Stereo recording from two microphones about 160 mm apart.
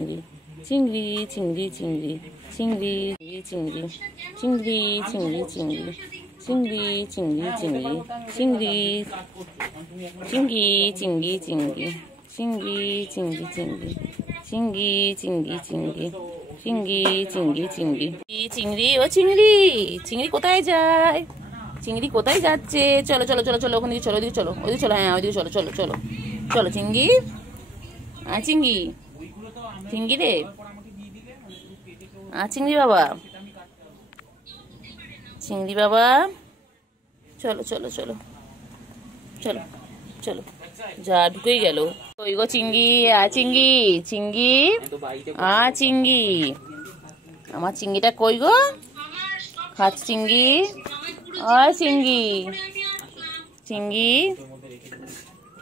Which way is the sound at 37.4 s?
15° right (ahead or behind).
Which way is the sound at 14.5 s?
15° left (ahead or behind).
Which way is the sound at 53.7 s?
5° left (ahead or behind).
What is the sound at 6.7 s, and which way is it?
Speech, 80° left.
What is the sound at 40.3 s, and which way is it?
A woman's voice, 10° right (ahead or behind).